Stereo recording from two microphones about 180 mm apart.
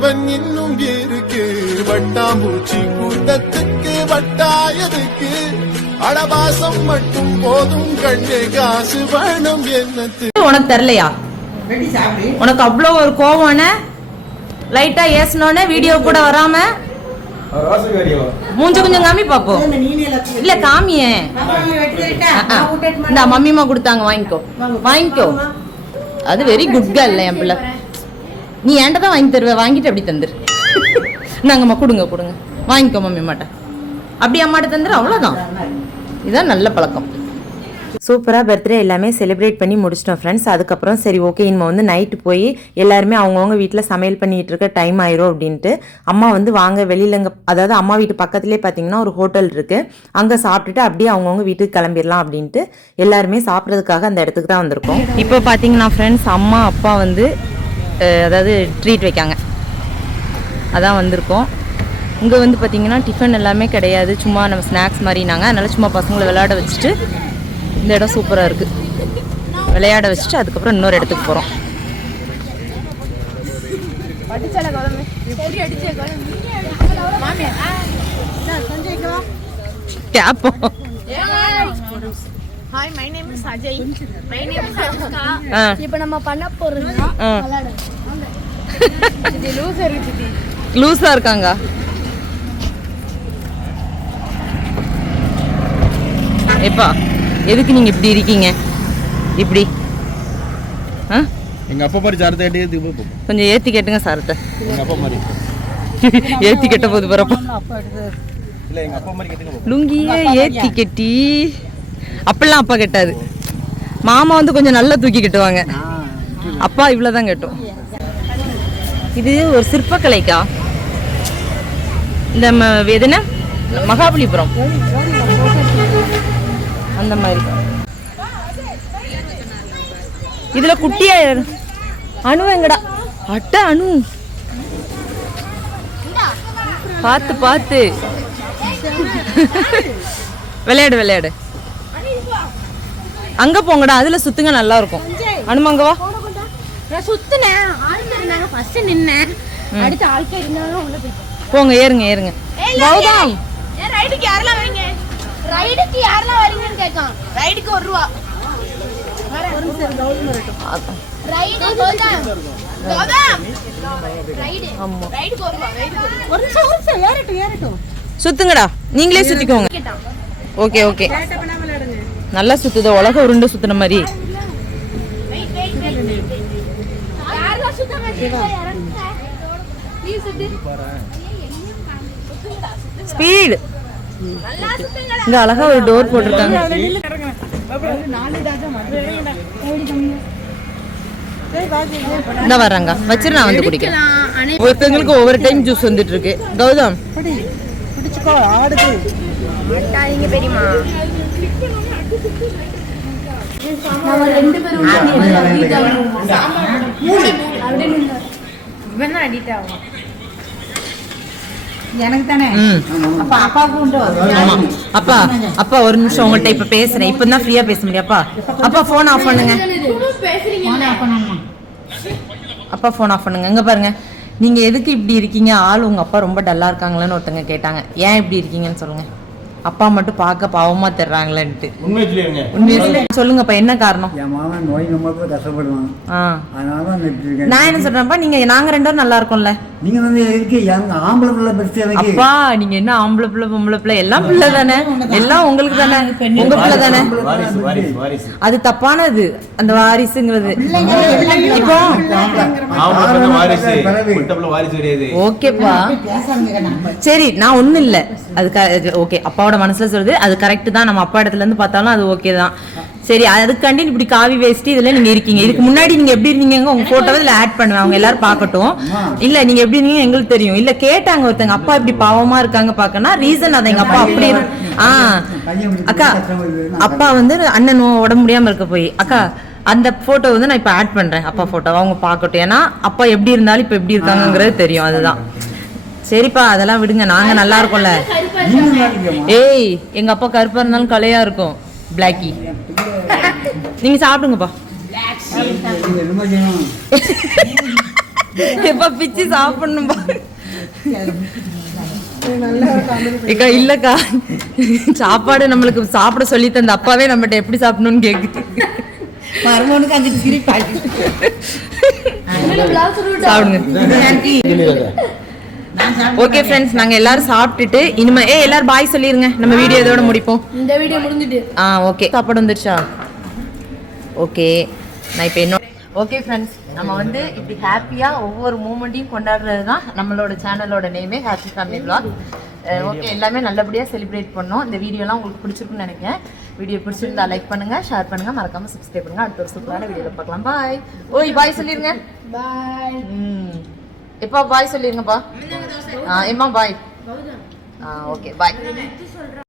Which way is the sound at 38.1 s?
10° left (ahead or behind).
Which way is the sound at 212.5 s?
20° right (ahead or behind).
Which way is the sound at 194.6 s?
5° right (ahead or behind).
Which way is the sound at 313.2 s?
5° right (ahead or behind).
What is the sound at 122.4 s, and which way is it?
Speech, centre (ahead or behind).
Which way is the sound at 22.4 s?
5° left (ahead or behind).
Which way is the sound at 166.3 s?
75° left (ahead or behind).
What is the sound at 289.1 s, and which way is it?
A woman's voice, 10° right (ahead or behind).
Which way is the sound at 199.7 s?
25° right (ahead or behind).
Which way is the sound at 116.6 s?
Centre (ahead or behind).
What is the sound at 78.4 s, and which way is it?
Speech, 15° left (ahead or behind).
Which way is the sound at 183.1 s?
10° right (ahead or behind).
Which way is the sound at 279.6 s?
Centre (ahead or behind).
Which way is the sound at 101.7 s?
60° left (ahead or behind).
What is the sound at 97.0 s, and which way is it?
Vehicle, 50° left (ahead or behind).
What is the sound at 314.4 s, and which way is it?
Speech, 30° left (ahead or behind).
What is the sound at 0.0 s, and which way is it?
Music, centre (ahead or behind).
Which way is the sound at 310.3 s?
35° right (ahead or behind).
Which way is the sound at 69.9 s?
Centre (ahead or behind).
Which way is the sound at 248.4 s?
15° right (ahead or behind).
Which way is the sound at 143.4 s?
Centre (ahead or behind).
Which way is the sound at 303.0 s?
5° right (ahead or behind).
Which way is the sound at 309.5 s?
50° right (ahead or behind).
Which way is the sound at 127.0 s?
10° left (ahead or behind).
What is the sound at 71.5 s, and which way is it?
Vehicle, 55° left (ahead or behind).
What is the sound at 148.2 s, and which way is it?
A woman's voice, 85° right.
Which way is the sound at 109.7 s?
5° right (ahead or behind).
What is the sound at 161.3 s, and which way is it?
Speech, 25° right (ahead or behind).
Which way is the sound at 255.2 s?
10° right (ahead or behind).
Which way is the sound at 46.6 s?
15° left (ahead or behind).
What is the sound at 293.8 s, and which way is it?
A woman's voice, 5° right (ahead or behind).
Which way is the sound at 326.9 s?
10° left (ahead or behind).